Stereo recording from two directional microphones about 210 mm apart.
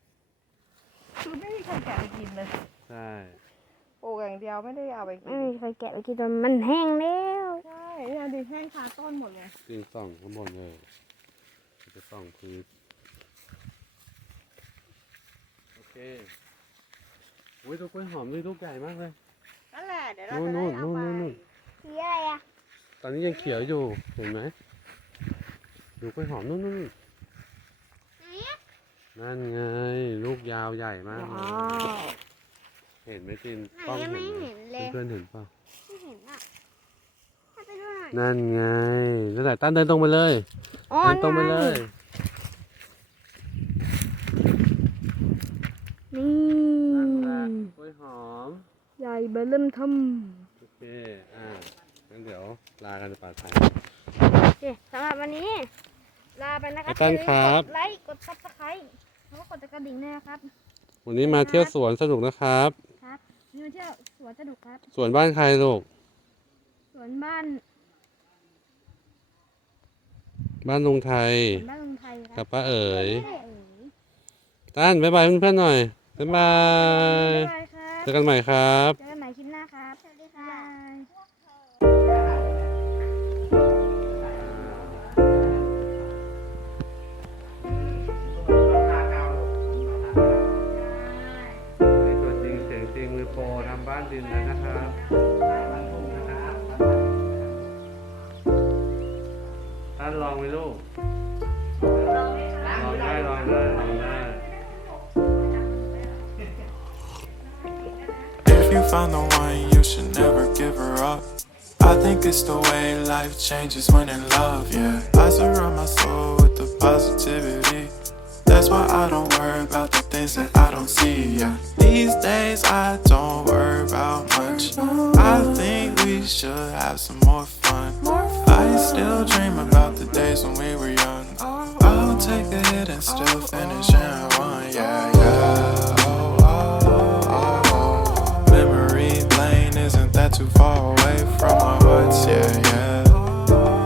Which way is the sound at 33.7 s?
10° right (ahead or behind).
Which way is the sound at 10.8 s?
55° right (ahead or behind).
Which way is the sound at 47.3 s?
15° left (ahead or behind).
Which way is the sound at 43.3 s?
50° right (ahead or behind).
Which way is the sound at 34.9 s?
20° left (ahead or behind).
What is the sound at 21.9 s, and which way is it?
A child's voice, 10° right (ahead or behind).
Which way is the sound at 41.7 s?
10° right (ahead or behind).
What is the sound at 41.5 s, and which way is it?
Speech, 15° left (ahead or behind).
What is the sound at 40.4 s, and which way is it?
Speech, 25° right (ahead or behind).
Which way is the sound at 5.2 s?
15° left (ahead or behind).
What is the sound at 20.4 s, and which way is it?
Speech, 20° left (ahead or behind).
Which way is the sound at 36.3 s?
45° right (ahead or behind).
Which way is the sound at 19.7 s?
Centre (ahead or behind).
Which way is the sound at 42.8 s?
55° right (ahead or behind).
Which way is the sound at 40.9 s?
5° right (ahead or behind).